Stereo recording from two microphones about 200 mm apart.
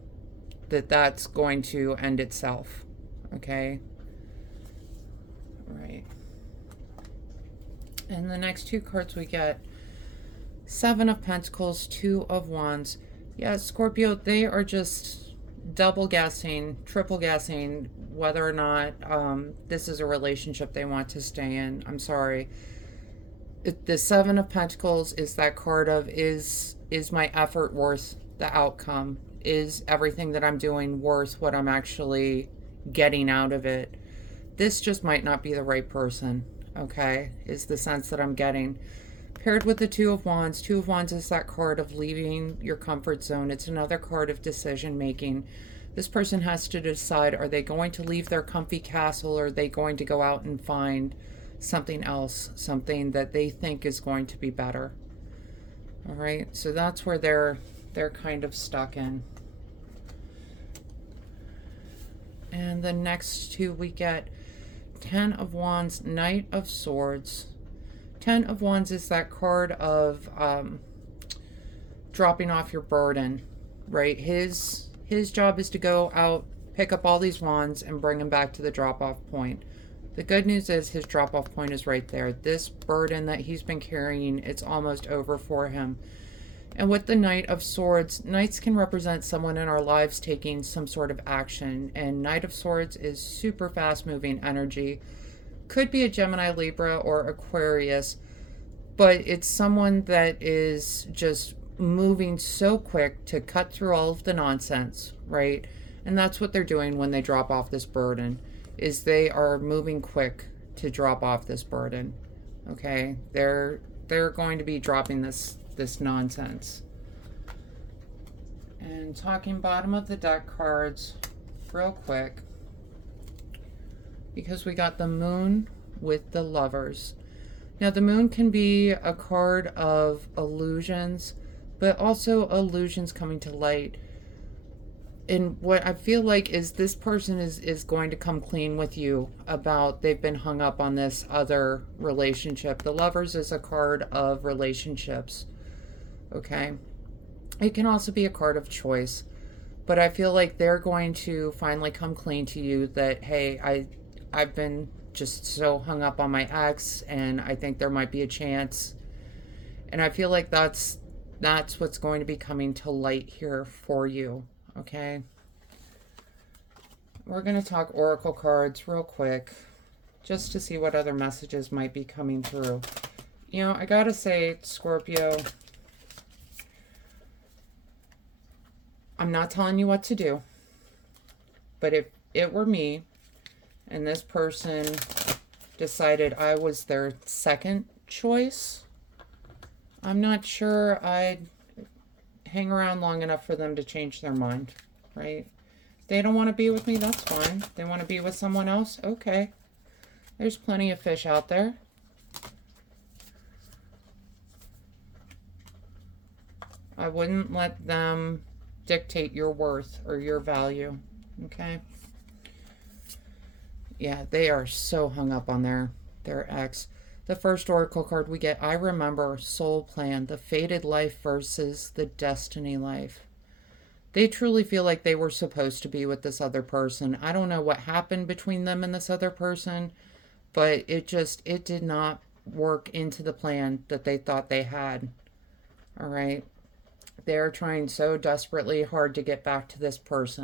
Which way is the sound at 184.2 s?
60° right (ahead or behind).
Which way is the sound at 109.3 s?
45° right (ahead or behind).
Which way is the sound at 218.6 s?
45° right (ahead or behind).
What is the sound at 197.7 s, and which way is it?
Speech, 60° right (ahead or behind).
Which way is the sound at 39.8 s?
45° right (ahead or behind).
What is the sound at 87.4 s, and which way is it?
Speech, 45° right (ahead or behind).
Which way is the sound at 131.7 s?
50° right (ahead or behind).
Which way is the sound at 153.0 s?
50° right (ahead or behind).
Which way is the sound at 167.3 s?
60° right (ahead or behind).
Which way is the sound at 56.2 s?
50° right (ahead or behind).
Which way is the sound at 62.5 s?
50° right (ahead or behind).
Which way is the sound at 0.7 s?
55° right (ahead or behind).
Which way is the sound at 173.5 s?
60° right (ahead or behind).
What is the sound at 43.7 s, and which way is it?
Speech, 50° right (ahead or behind).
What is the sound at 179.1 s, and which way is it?
Speech, 60° right (ahead or behind).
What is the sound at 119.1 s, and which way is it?
Speech, 65° right (ahead or behind).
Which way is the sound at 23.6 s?
45° right (ahead or behind).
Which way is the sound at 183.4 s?
60° right (ahead or behind).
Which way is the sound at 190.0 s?
60° right (ahead or behind).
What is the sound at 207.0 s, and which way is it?
Speech, 65° right (ahead or behind).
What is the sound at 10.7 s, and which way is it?
Speech, 45° right (ahead or behind).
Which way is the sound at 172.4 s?
35° right (ahead or behind).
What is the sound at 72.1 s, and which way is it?
Speech, 50° right (ahead or behind).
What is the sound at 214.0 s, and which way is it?
Speech, 50° right (ahead or behind).